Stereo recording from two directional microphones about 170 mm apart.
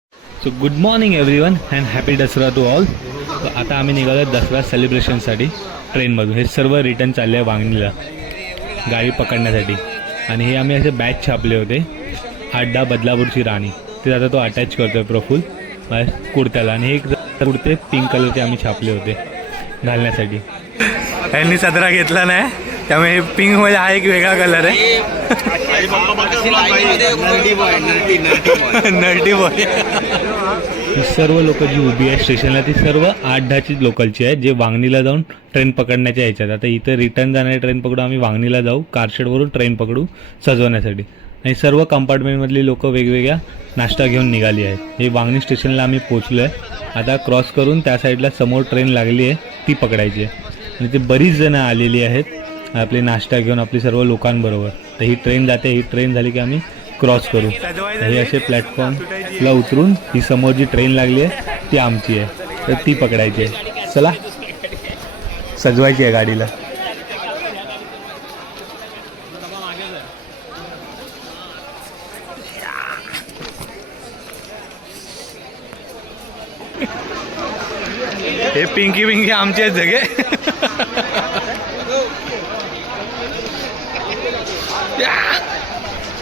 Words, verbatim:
So good morning everyone and happy Dussehra to all. आता आम्ही निघालो दसरा सेलिब्रेशनसाठी ट्रेनमधून. हे सर्व रिटर्न चालले आहे वांगणीला गाडी पकडण्यासाठी. आणि हे आम्ही असे बॅच छापले होते, अड्डा बदलापूरची राणी. ते आता तो अटॅच करतो आहे प्रफुल कुर्त्याला. आणि एक कुर्ते पिंक कलरचे आम्ही छापले होते घालण्यासाठी. यांनी सदरा घेतला नाही त्यामुळे पिंकमध्ये हा एक वेगळा कलर आहे. नर्टी बॉय. ही सर्व लोक जी उभी आहे स्टेशनला ती सर्व आठ दहाची लोकलची आहेत जे वांगणीला जाऊन ट्रेन पकडण्याच्या ह्याच्यात. आता इथं रिटर्न जाणारी ट्रेन पकडू, आम्ही वांगणीला जाऊ कारशेडवरून ट्रेन पकडू सजवण्यासाठी. आणि सर्व कंपार्टमेंटमधली लोक वेगवेगळ्या नाश्ता घेऊन निघाली आहेत. हे वांगणी स्टेशनला आम्ही पोचलो आहे. आता क्रॉस करून त्या साईडला समोर ट्रेन लागली आहे ती पकडायची आहे. आणि ते बरीच जणं आलेली आहेत आपली नाश्ता घेऊन आपली सर्व लोकांबरोबर. तर ही ट्रेन जाते, ही ट्रेन झाली की आम्ही क्रॉस करू. हे असे प्लॅटफॉर्मला उतरून ही समोर जी ट्रेन लागली आहे ती आमची आहे तर ती पकडायची आहे. चला सजवायची आहे गाडीला. हे पिंकी पिंकी आमचे आहेत सगळे.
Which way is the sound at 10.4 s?
50° right (ahead or behind).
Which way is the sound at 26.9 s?
35° left (ahead or behind).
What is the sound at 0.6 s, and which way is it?
Speech, 60° right (ahead or behind).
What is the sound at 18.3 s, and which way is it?
A man's voice, 45° right (ahead or behind).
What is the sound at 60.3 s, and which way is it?
A man's voice, 30° right (ahead or behind).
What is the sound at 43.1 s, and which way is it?
A man's voice, 35° right (ahead or behind).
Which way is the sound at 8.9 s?
60° right (ahead or behind).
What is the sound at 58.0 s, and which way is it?
A man's voice, 30° right (ahead or behind).